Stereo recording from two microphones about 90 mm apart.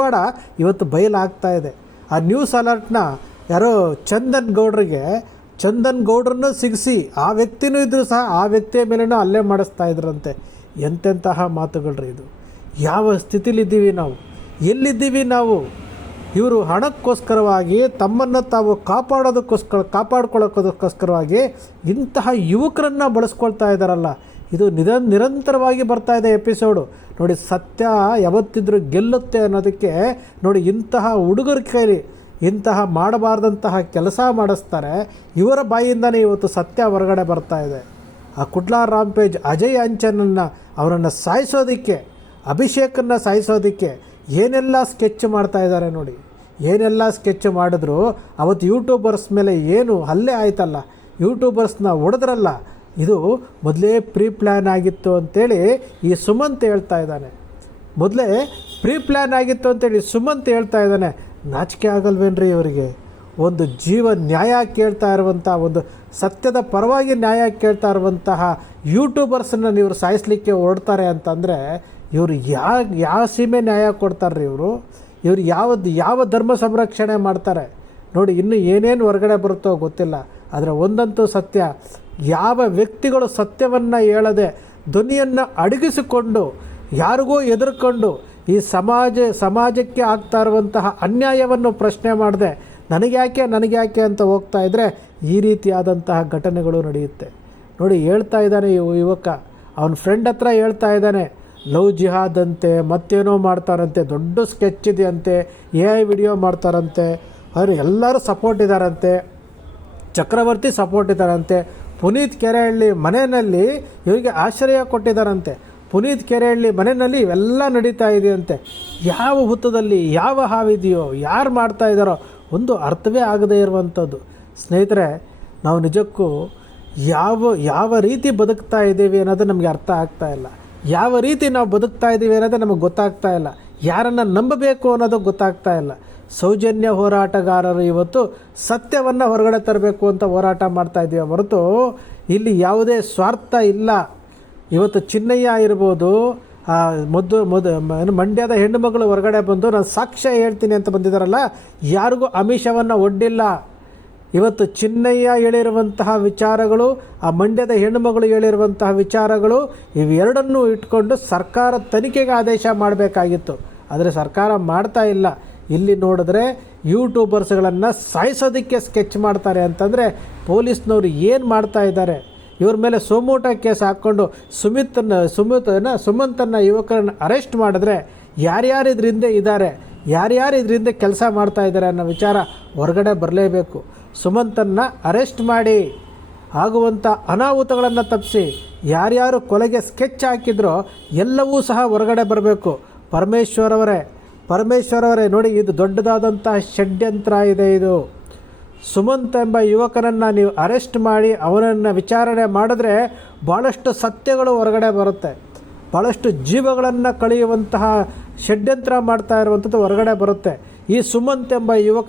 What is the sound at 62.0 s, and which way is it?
Speech, 40° left (ahead or behind).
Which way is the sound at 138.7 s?
25° left (ahead or behind).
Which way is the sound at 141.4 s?
20° left (ahead or behind).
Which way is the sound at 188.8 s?
20° left (ahead or behind).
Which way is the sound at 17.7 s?
50° left (ahead or behind).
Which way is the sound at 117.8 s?
20° left (ahead or behind).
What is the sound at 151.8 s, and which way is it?
Speech, 25° left (ahead or behind).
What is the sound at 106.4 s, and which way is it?
A woman's voice, 45° left (ahead or behind).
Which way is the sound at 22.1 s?
25° left (ahead or behind).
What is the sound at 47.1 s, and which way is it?
Speech, 30° left (ahead or behind).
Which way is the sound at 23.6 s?
30° left (ahead or behind).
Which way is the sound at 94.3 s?
30° left (ahead or behind).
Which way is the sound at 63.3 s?
30° left (ahead or behind).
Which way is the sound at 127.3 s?
20° left (ahead or behind).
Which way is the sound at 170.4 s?
10° left (ahead or behind).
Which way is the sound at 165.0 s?
20° left (ahead or behind).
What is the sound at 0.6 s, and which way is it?
A man's voice, 25° left (ahead or behind).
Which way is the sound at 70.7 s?
25° left (ahead or behind).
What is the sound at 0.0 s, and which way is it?
A man's voice, 40° left (ahead or behind).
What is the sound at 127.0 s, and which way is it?
A man's voice, 30° left (ahead or behind).